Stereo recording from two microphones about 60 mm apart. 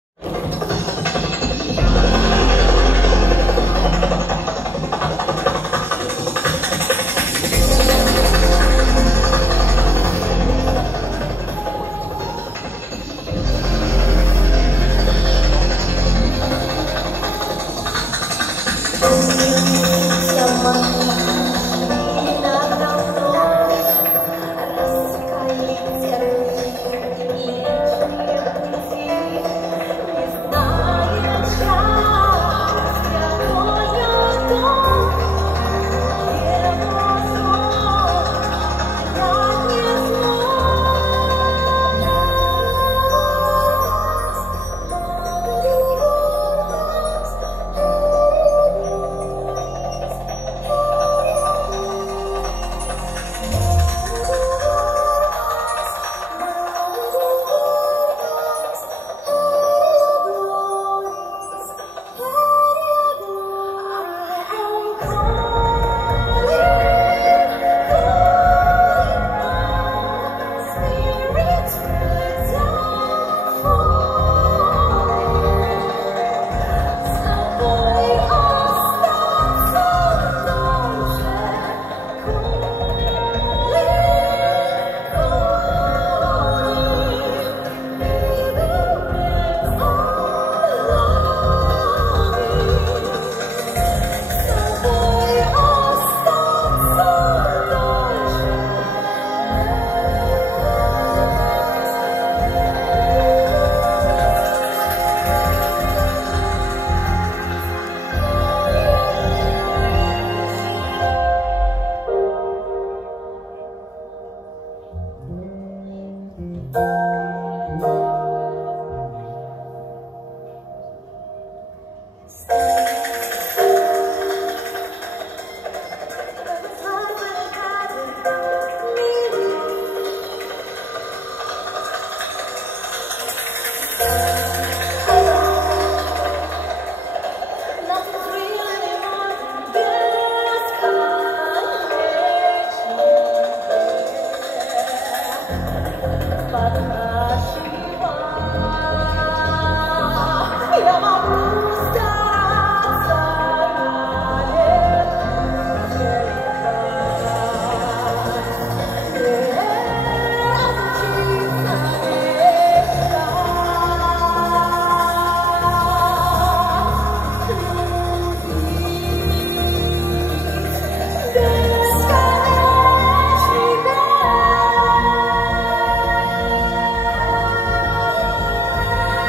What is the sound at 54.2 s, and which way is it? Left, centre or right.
Music, right.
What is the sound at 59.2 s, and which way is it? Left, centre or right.
Music, right.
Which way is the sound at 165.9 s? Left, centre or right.
Right.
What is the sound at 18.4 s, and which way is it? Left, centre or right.
Music, right.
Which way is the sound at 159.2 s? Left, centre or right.
Right.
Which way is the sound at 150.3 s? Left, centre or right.
Right.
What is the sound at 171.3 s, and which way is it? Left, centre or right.
Music, right.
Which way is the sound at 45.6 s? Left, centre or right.
Right.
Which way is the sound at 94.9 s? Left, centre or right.
Right.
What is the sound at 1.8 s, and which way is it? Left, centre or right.
Music, right.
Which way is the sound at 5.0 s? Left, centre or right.
Right.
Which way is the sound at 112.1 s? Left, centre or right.
Right.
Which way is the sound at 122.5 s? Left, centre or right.
Right.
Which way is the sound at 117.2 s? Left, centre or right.
Centre.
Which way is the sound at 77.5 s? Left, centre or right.
Right.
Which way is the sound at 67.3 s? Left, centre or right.
Right.